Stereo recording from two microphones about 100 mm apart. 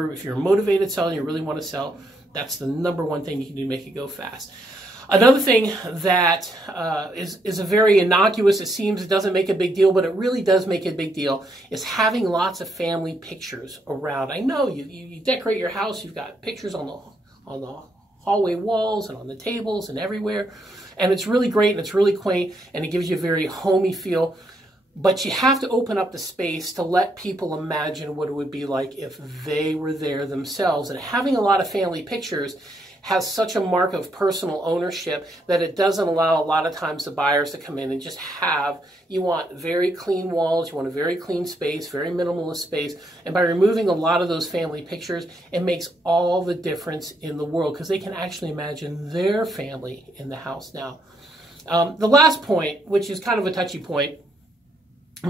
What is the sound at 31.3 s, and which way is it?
Speech, 40° right (ahead or behind).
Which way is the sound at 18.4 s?
10° left (ahead or behind).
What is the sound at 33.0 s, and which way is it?
Speech, centre (ahead or behind).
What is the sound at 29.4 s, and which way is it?
Speech, centre (ahead or behind).